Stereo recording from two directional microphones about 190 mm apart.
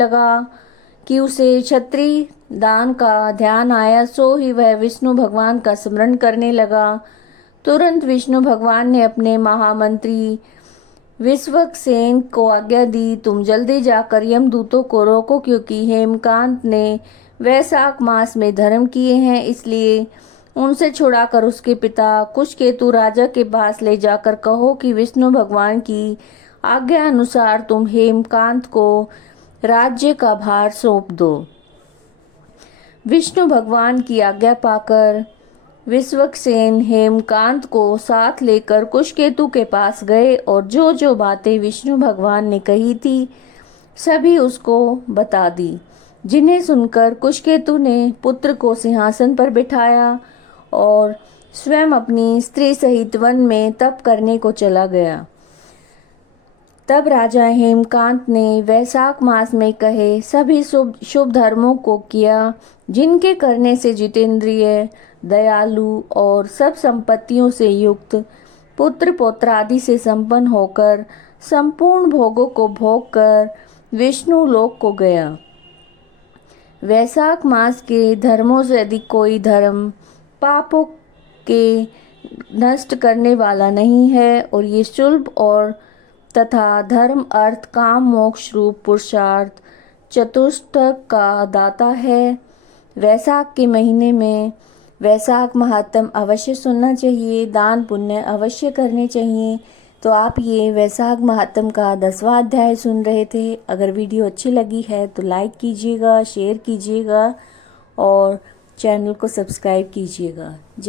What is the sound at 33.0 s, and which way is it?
Speech, 45° left (ahead or behind).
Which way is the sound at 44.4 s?
50° left (ahead or behind).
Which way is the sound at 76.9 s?
50° left (ahead or behind).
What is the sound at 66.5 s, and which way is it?
A woman's voice, 45° left (ahead or behind).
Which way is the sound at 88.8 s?
50° left (ahead or behind).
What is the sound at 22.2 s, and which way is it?
Speech, 50° left (ahead or behind).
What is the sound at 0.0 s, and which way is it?
Speech, 45° left (ahead or behind).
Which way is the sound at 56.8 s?
45° left (ahead or behind).